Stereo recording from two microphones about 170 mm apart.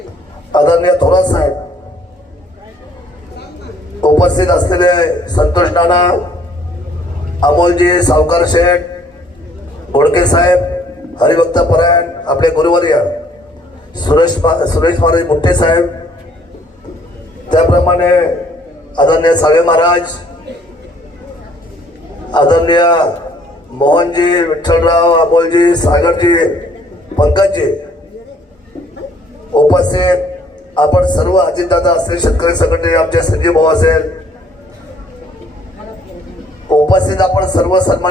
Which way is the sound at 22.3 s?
25° left (ahead or behind).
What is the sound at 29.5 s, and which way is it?
Speech, 25° left (ahead or behind).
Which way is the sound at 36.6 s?
25° left (ahead or behind).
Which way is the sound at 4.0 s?
25° left (ahead or behind).